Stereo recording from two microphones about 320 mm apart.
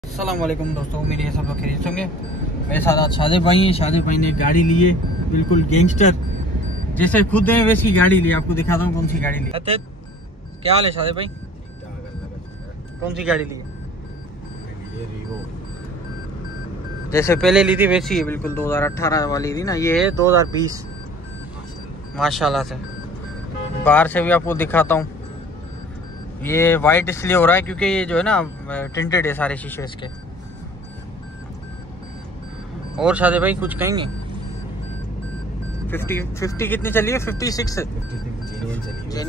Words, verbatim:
अस्सलाम वालेकुम दोस्तों, मेरे सब लोग खैरियत होंगे। मेरे साथ आज शादिब भाई हैं। शादिब भाई ने गाड़ी ली है, बिल्कुल गैंगस्टर जैसे खुद है वैसी गाड़ी ली। आपको दिखाता हूँ कौन सी गाड़ी ली। क्या हाल है शादिब भाई? कौन सी गाड़ी ली है? जैसे पहले ली थी वैसी है बिल्कुल, दो हज़ार अठारह वाली थी ना, ये है दो हज़ार बीस माशाल्लाह से। बाहर से भी आपको दिखाता हूँ। ये वाइट इसलिए हो रहा है क्योंकि ये जो है ना टिंटेड है सारे शीशे इसके। और शादिब भाई कुछ कहेंगे? फिफ्टी फिफ्टी कितनी चली है? Fifty six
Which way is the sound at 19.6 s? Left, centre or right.
Centre.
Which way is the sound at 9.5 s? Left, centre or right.
Centre.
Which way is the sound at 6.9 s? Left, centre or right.
Centre.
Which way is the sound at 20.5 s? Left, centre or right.
Centre.